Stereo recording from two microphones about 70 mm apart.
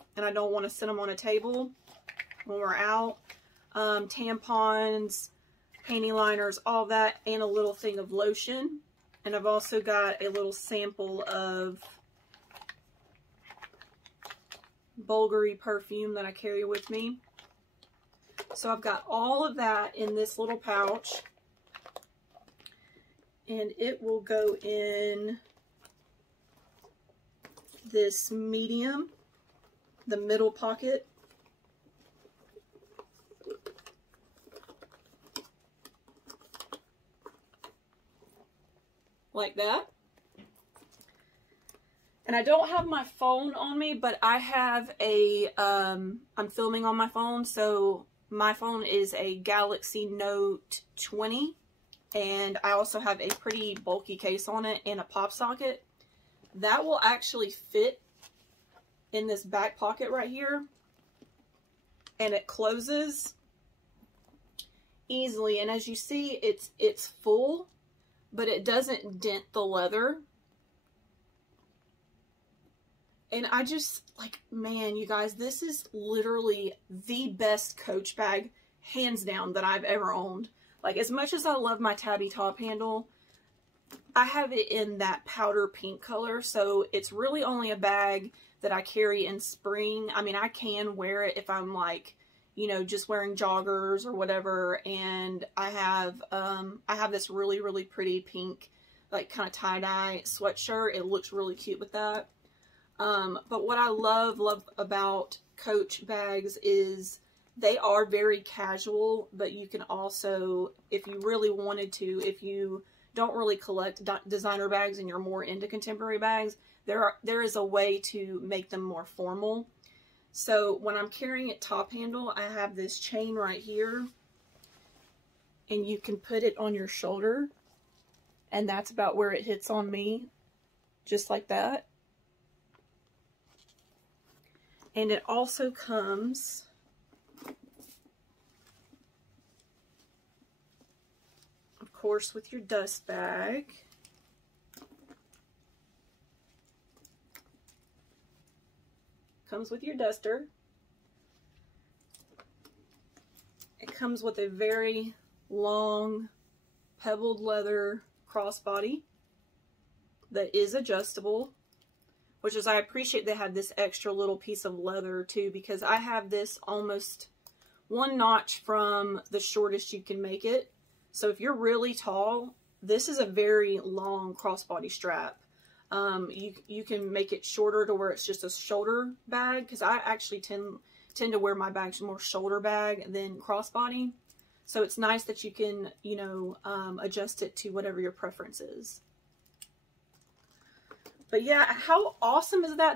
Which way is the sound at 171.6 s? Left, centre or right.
Right.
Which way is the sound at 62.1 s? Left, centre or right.
Right.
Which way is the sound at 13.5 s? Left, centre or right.
Right.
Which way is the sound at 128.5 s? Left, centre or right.
Right.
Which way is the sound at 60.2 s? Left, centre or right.
Right.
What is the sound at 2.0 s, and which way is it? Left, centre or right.
Typing, centre.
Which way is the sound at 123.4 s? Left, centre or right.
Right.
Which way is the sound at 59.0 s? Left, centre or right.
Right.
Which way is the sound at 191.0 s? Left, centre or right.
Right.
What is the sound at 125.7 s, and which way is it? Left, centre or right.
Speech, right.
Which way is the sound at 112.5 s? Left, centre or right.
Right.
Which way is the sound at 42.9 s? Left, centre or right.
Right.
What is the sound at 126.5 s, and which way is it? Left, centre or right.
Speech, right.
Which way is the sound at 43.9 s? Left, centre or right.
Right.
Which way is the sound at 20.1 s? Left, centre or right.
Right.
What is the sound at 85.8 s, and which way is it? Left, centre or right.
Speech, right.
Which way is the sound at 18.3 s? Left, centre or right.
Right.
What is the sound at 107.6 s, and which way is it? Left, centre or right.
Speech, right.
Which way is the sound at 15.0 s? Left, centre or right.
Right.